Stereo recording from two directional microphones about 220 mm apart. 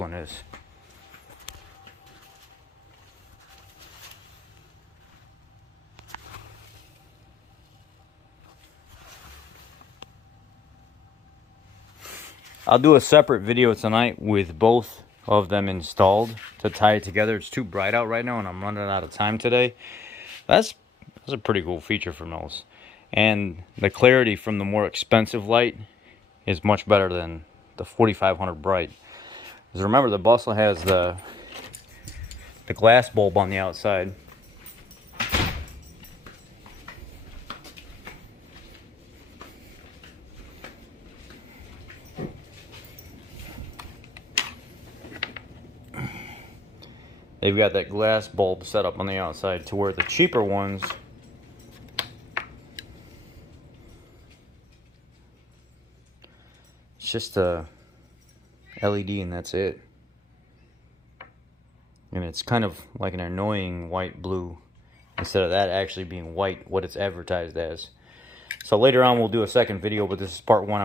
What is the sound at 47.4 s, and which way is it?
Speech, 15° right (ahead or behind).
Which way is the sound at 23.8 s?
5° right (ahead or behind).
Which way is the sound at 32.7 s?
10° right (ahead or behind).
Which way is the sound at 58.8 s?
15° right (ahead or behind).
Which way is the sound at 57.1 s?
15° right (ahead or behind).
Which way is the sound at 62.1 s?
10° right (ahead or behind).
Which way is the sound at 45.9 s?
25° right (ahead or behind).